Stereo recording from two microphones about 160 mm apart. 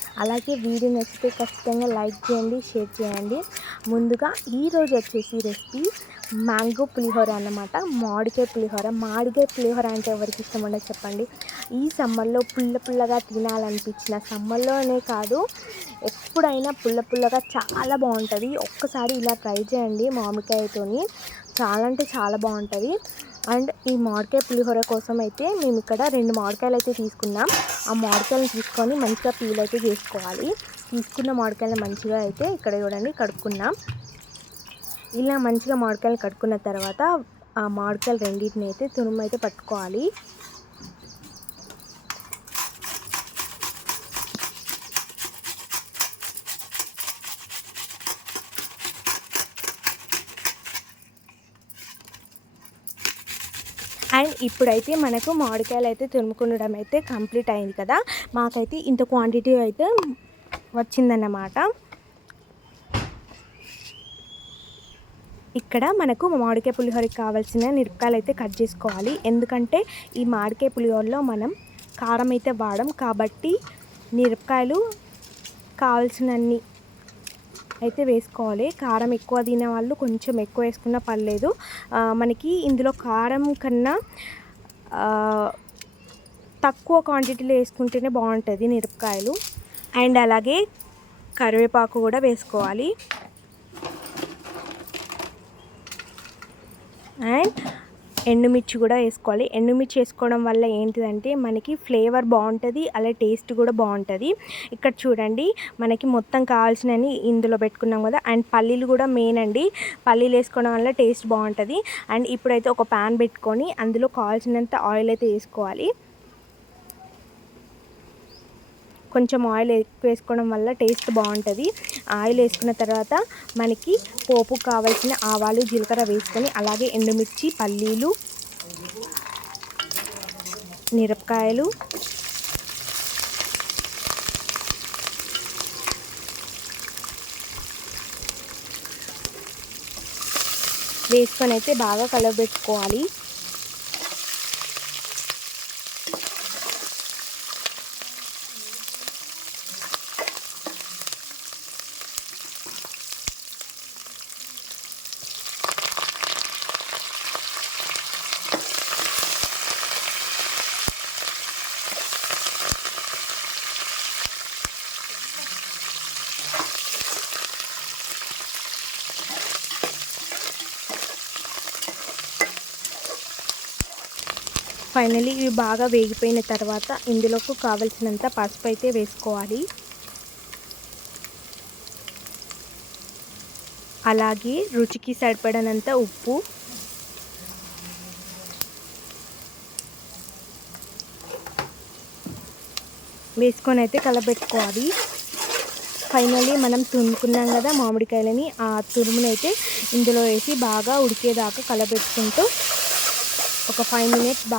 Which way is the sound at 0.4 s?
20° left (ahead or behind).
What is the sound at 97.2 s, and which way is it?
A woman's voice, centre (ahead or behind).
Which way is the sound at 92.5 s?
15° left (ahead or behind).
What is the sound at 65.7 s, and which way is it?
Speech, 5° right (ahead or behind).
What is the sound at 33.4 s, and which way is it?
Speech, 15° right (ahead or behind).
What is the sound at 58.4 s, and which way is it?
Speech, 20° right (ahead or behind).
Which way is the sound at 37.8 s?
15° right (ahead or behind).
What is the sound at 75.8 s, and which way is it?
Speech, 5° right (ahead or behind).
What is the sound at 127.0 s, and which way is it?
Speech, 10° right (ahead or behind).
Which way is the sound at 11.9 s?
10° right (ahead or behind).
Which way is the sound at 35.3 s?
15° right (ahead or behind).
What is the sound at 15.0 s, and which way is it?
Speech, 10° right (ahead or behind).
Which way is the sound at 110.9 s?
50° left (ahead or behind).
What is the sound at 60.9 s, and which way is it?
Speech, centre (ahead or behind).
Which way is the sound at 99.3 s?
Centre (ahead or behind).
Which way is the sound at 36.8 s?
10° right (ahead or behind).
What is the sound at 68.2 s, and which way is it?
Speech, 5° right (ahead or behind).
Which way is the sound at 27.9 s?
10° right (ahead or behind).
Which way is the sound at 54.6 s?
Centre (ahead or behind).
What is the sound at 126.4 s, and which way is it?
Speech, 5° left (ahead or behind).